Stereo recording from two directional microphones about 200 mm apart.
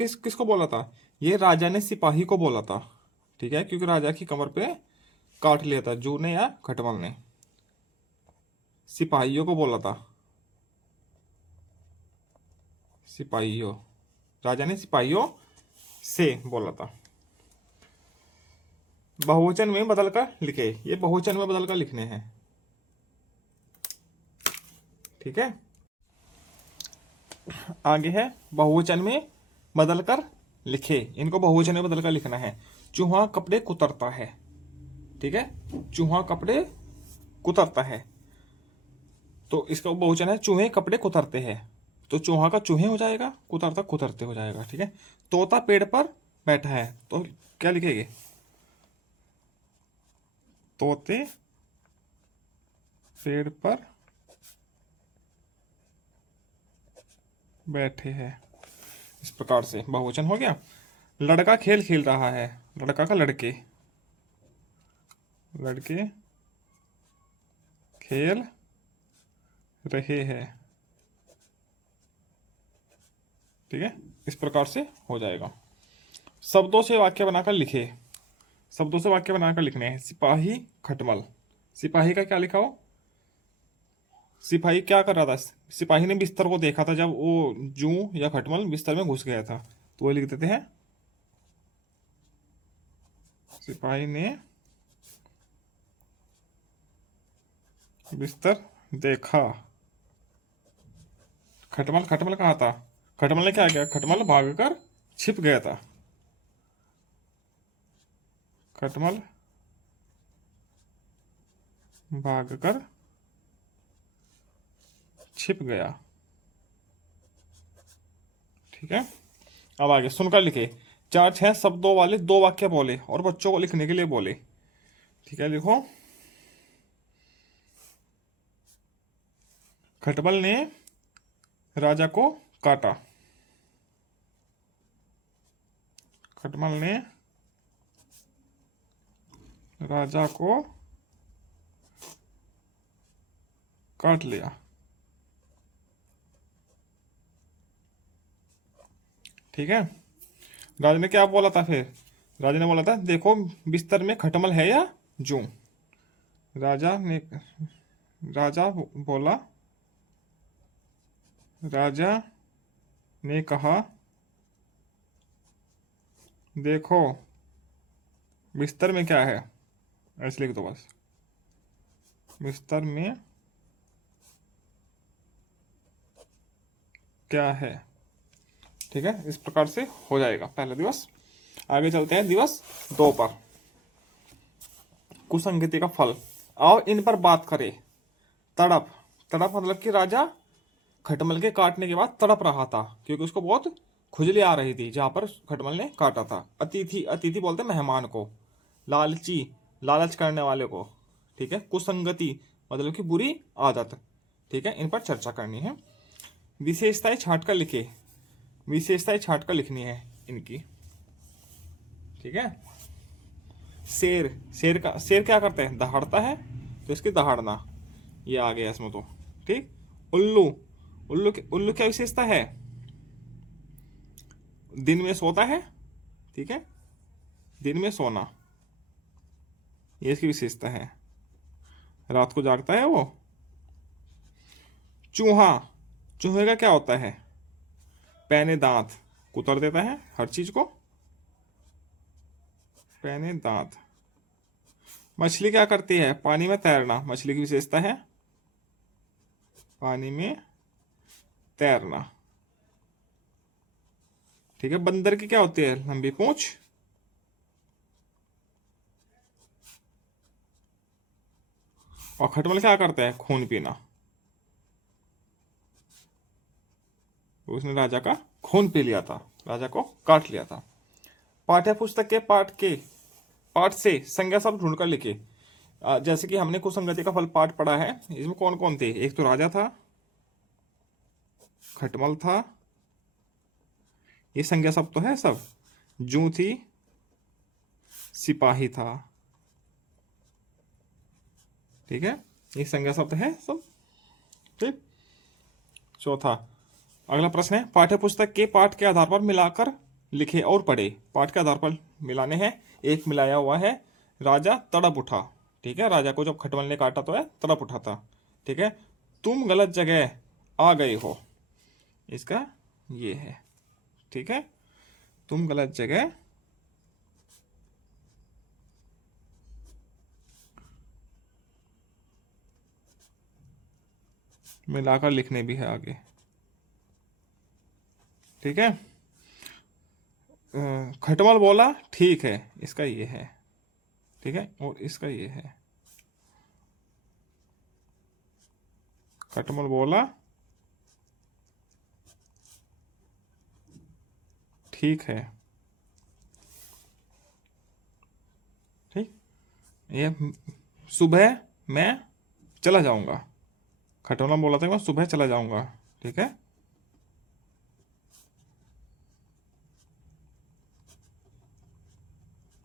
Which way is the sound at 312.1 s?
45° right (ahead or behind).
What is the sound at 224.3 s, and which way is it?
Speech, 35° right (ahead or behind).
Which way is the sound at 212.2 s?
35° right (ahead or behind).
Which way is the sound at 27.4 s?
10° right (ahead or behind).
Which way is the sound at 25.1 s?
15° right (ahead or behind).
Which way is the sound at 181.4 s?
35° right (ahead or behind).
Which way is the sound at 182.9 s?
10° right (ahead or behind).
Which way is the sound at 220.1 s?
35° right (ahead or behind).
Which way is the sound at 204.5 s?
25° right (ahead or behind).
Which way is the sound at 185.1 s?
15° right (ahead or behind).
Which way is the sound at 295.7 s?
25° right (ahead or behind).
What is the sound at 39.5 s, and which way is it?
Speech, 30° right (ahead or behind).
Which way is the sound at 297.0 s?
35° right (ahead or behind).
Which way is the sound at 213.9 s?
25° right (ahead or behind).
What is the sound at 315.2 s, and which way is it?
Speech, 55° right (ahead or behind).